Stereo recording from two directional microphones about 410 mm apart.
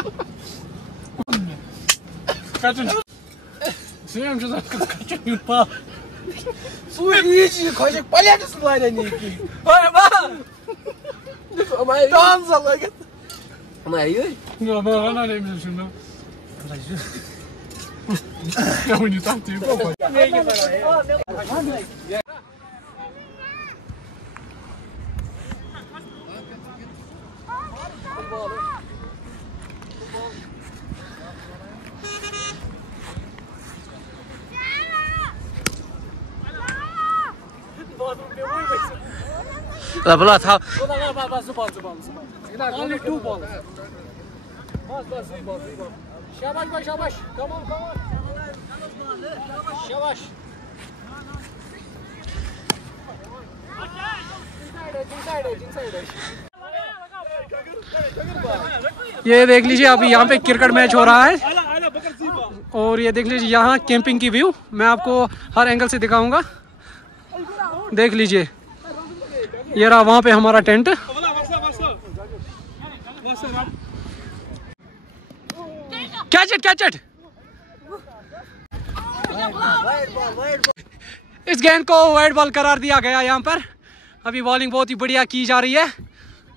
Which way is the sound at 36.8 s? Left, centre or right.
Centre.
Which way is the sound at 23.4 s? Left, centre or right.
Centre.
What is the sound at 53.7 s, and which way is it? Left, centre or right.
Speech, centre.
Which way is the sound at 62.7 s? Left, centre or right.
Centre.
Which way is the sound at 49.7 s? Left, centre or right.
Centre.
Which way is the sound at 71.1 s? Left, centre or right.
Centre.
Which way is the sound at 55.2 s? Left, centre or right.
Centre.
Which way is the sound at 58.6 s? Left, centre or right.
Right.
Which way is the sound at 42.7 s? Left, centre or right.
Centre.